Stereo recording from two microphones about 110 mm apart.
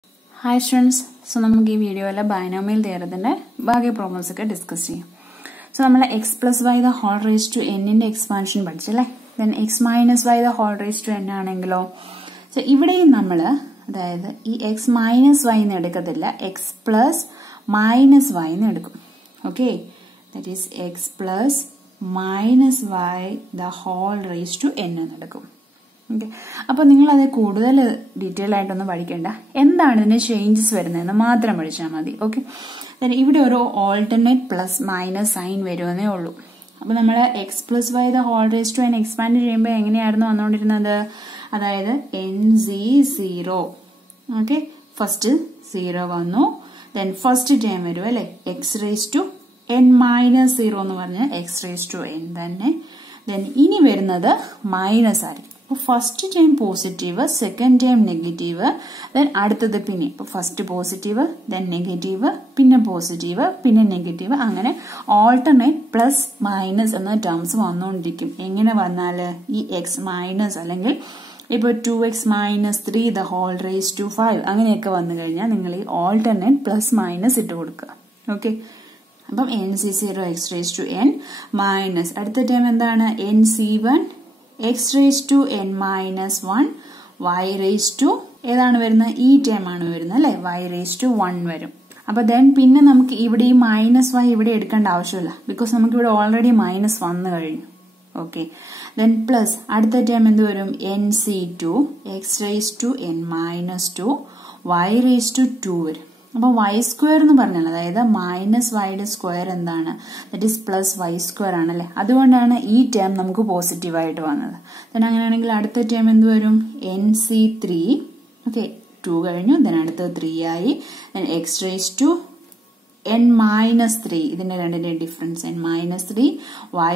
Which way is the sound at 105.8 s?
35° right (ahead or behind).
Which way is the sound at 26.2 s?
30° right (ahead or behind).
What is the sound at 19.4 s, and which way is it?
A woman's voice, 50° right (ahead or behind).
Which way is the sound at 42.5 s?
35° right (ahead or behind).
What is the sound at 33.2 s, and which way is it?
A woman's voice, 60° right (ahead or behind).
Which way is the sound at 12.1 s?
50° right (ahead or behind).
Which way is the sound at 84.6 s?
35° right (ahead or behind).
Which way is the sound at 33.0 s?
40° right (ahead or behind).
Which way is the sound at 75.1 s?
30° right (ahead or behind).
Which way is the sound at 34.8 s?
20° right (ahead or behind).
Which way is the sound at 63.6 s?
35° right (ahead or behind).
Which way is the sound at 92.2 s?
30° right (ahead or behind).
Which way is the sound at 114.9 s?
40° right (ahead or behind).